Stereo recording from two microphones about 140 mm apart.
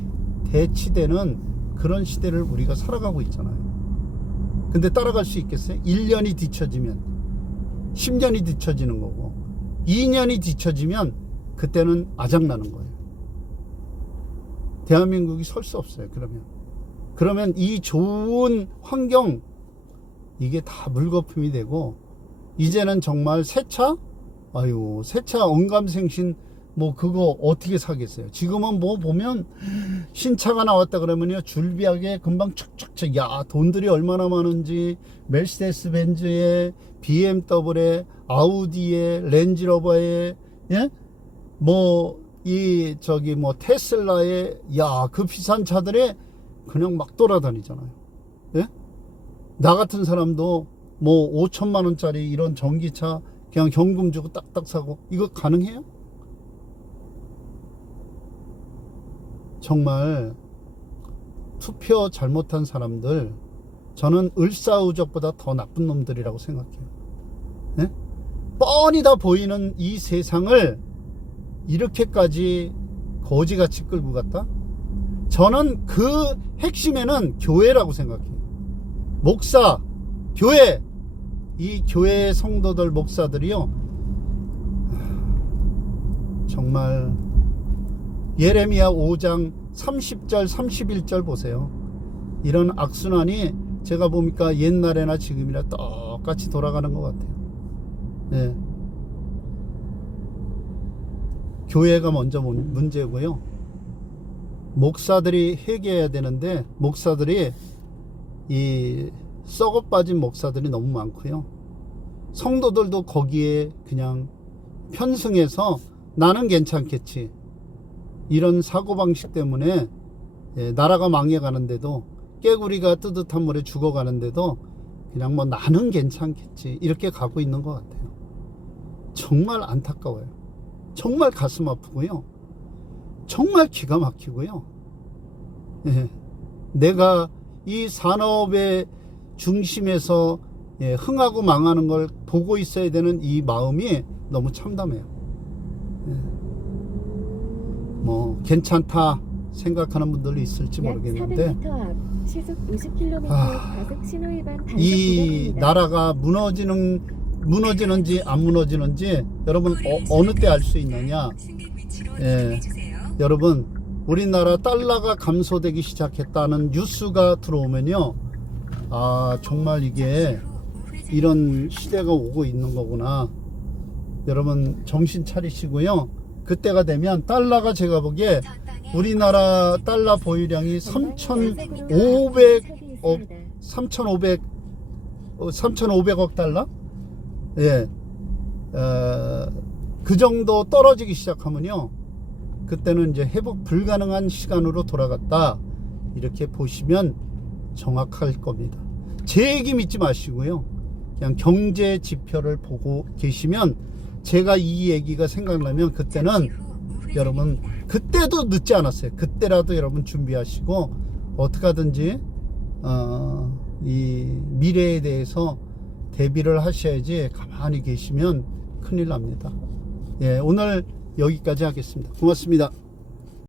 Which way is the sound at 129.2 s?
30° left (ahead or behind).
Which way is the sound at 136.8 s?
35° left (ahead or behind).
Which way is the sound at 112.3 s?
30° left (ahead or behind).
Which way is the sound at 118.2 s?
35° left (ahead or behind).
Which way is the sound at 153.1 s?
10° right (ahead or behind).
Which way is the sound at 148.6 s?
35° left (ahead or behind).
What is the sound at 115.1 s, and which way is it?
Speech, 35° left (ahead or behind).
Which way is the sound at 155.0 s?
10° right (ahead or behind).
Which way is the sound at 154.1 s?
60° right (ahead or behind).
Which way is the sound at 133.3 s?
35° left (ahead or behind).